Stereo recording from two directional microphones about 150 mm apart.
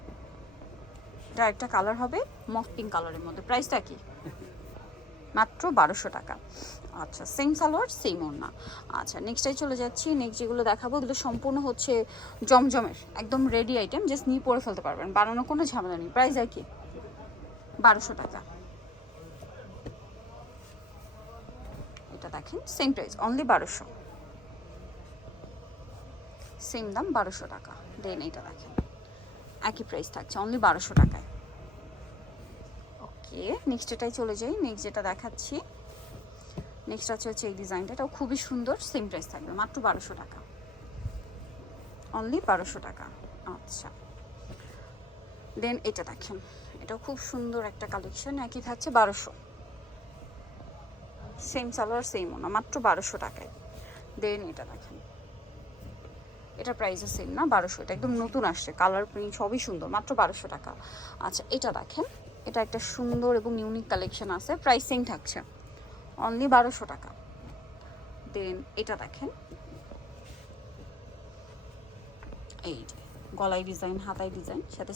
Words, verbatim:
এটা একটা কালার হবে মফ পিঙ্ক কালারের মধ্যে, প্রাইসটা কি? মাত্র বারোশো টাকা। আচ্ছা, সেম সালোয়ার সেম ওড়না। আচ্ছা, নেক্সটটাই চলে যাচ্ছি। নেক্সট যেগুলো দেখাবো এগুলো সম্পূর্ণ হচ্ছে জমজমের একদম রেডি আইটেম, জাস্ট নিয়ে পরে ফেলতে পারবেন, বানানো কোনো ঝামেলা নেই। প্রাইস আর কি? বারোশো টাকা। এটা দেখেন সেম প্রাইস, অনলি বারোশো, সেম দাম বারোশো টাকা। দেন এটা দেখেন একই প্রাইস থাকছে, অনলি বারোশো টাকায়। ওকে, নেক্সট এটাই চলে যাই। নেক্সট যেটা দেখাচ্ছি, নেক্সট আছে হচ্ছে এই ডিজাইনটা, এটাও খুবই সুন্দর, সেম প্রাইস থাকবে মাত্র বারোশো টাকা, অনলি বারোশো টাকা। আচ্ছা, দেন এটা দেখেন, এটাও খুব সুন্দর একটা কালেকশন, একই থাকছে বারোশো, সেম সালোয়ার সেম ওনা, মাত্র বারোশো টাকায়। দেন এটা দেখেন, এটা প্রাইসও সেম না, বারোশো। এটা একদম নতুন আসছে, কালার প্রিন্ট সবই সুন্দর, মাত্র বারোশো টাকা। আচ্ছা, এটা দেখেন, এটা একটা সুন্দর এবং ইউনিক কালেকশন আছে, প্রাইস সেম থাকছে, অনলি বারোশো টাকা। দেন এটা দেখেন, এই যে গলায় ডিজাইন, হাতায় ডিজাইন, সাথে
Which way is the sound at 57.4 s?
20° left (ahead or behind).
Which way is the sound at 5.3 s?
25° left (ahead or behind).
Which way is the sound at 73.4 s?
35° left (ahead or behind).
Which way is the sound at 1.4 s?
25° left (ahead or behind).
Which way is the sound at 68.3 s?
30° left (ahead or behind).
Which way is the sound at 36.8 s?
30° left (ahead or behind).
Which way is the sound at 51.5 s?
20° left (ahead or behind).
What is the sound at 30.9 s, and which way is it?
A man's voice, 20° left (ahead or behind).